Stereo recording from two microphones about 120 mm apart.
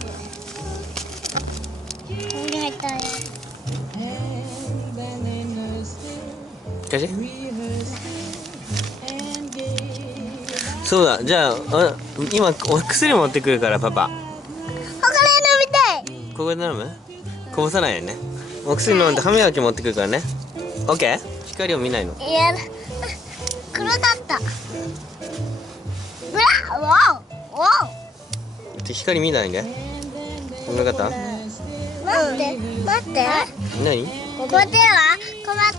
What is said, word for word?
貸してそうだ、じゃあ、あ今俺薬持ってくるからパパ。ここで飲みたい。ここで飲む？こぼさないよね。お薬飲んで歯磨き持ってくるからね。オッケー？光を見ないの。いや、黒だった。うわ、わお、わお。光見ないで。分かった？待って、待って。何？ここでは困った。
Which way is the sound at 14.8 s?
Centre (ahead or behind).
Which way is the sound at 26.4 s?
Centre (ahead or behind).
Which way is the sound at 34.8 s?
5° right (ahead or behind).